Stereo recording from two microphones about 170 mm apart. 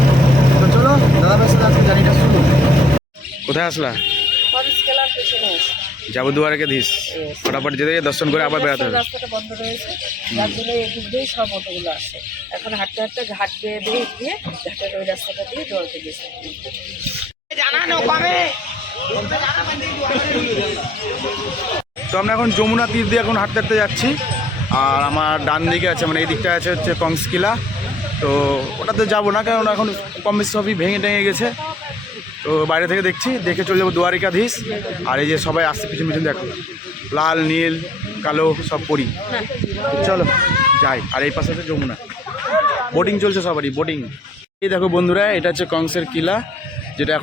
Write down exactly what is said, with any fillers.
তো চলো দাদা ভাইয়ের সাথে আজকে জার্নিটা শুরু। কোথায় আসলা? যাবো দুয়ারে কে দিস ফটাফট যেতে দর্শন করে আবার বেড়াতে হবে। রাস্তাটা বন্ধ রয়েছে, যার জন্য এই দিক দিয়েই সব অটোগুলো আসে। এখন হাঁটতে হাঁটতে ঘাট বেয়ে দিয়ে দিয়ে ঘাটের ওই রাস্তাটা দিয়ে দুয়ারকে দিয়েছে। তো আমরা এখন যমুনা তীর দিয়ে এখন হাঁটতে হাঁটতে যাচ্ছি। আর আমার ডান দিকে আছে, মানে এই দিকটা আছে হচ্ছে কংসকিলা। তো ওটাতে যাবো না, কারণ এখন কম বেশি সবই ভেঙে টেঙে গেছে। তো বাইরে থেকে দেখছি, দেখে চলে যাবো দ্বারিকাধীশ। আর এই যে সবাই আসছে পিছন পিছন দেখো, লাল নীল কালো সব পরি। চলো যাই। আর এই পাশে হচ্ছে যমুনা, বোটিং চলছে সবারই বোটিং। এই দেখো বন্ধুরা, এটা হচ্ছে কংসের কিলা, যেটা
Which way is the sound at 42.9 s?
15° left (ahead or behind).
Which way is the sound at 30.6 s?
5° right (ahead or behind).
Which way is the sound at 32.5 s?
Centre (ahead or behind).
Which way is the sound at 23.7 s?
Centre (ahead or behind).